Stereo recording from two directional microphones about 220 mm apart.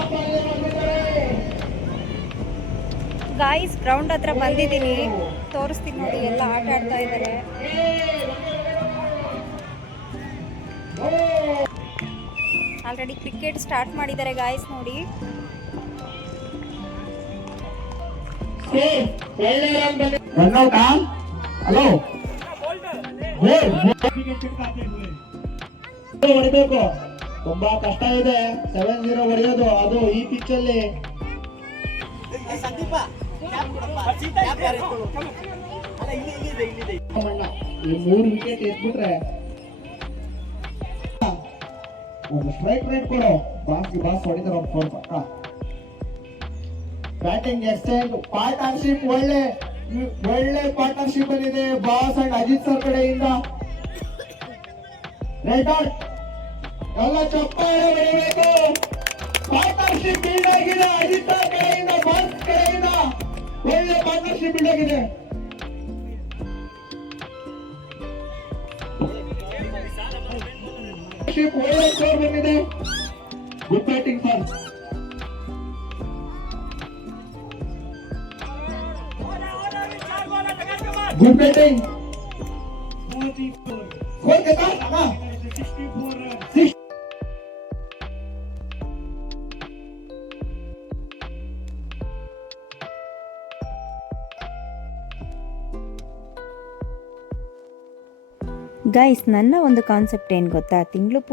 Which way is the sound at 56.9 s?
35° left (ahead or behind).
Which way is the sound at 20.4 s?
10° right (ahead or behind).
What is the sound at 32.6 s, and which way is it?
Speech, centre (ahead or behind).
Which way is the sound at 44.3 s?
40° left (ahead or behind).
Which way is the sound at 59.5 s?
45° left (ahead or behind).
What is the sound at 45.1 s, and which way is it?
Speech, 15° left (ahead or behind).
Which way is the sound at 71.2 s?
40° left (ahead or behind).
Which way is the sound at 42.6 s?
45° left (ahead or behind).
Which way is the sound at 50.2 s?
10° right (ahead or behind).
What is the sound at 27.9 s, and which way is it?
Music, 15° left (ahead or behind).